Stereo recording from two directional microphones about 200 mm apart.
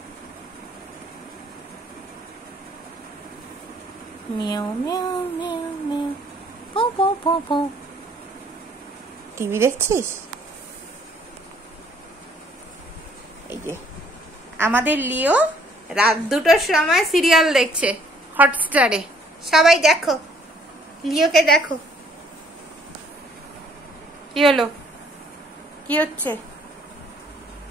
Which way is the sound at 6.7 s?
25° left (ahead or behind).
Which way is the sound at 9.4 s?
15° right (ahead or behind).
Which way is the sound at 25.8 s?
10° left (ahead or behind).